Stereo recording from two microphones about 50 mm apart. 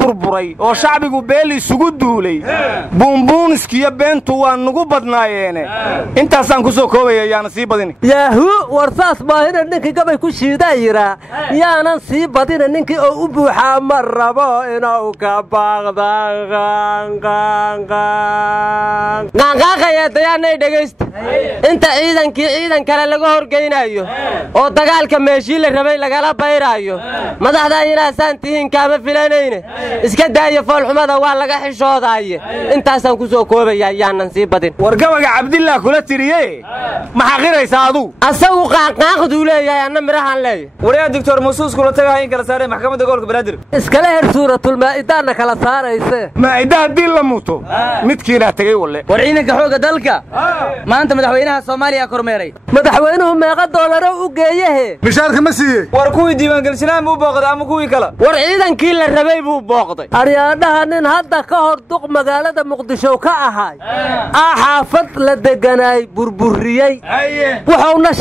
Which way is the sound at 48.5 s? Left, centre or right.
Right.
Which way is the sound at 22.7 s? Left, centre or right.
Centre.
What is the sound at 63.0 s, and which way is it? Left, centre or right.
Speech, right.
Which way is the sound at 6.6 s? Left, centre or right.
Right.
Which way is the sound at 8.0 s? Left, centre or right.
Centre.